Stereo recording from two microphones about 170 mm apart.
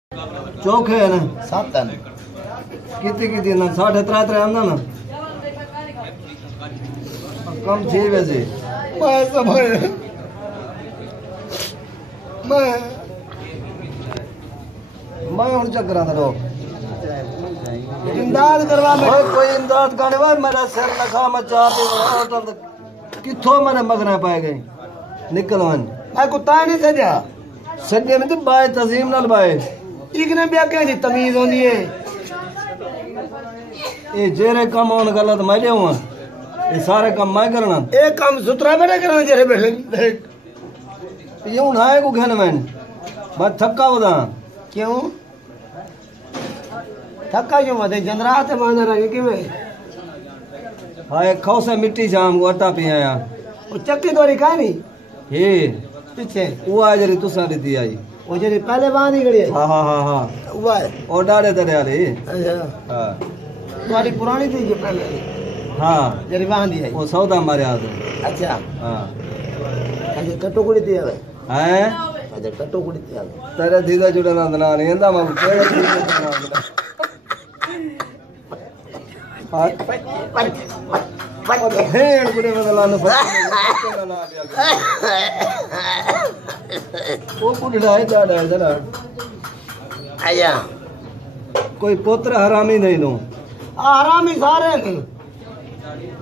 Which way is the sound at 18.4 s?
5° left (ahead or behind).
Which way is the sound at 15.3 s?
20° right (ahead or behind).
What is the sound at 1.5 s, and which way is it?
A man's voice, 15° left (ahead or behind).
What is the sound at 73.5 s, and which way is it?
A man's voice, 20° right (ahead or behind).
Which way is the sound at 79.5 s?
15° right (ahead or behind).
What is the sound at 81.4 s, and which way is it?
A man's voice, 15° right (ahead or behind).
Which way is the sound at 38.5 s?
5° left (ahead or behind).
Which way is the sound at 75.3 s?
15° left (ahead or behind).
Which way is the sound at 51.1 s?
15° right (ahead or behind).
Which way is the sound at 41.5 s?
25° right (ahead or behind).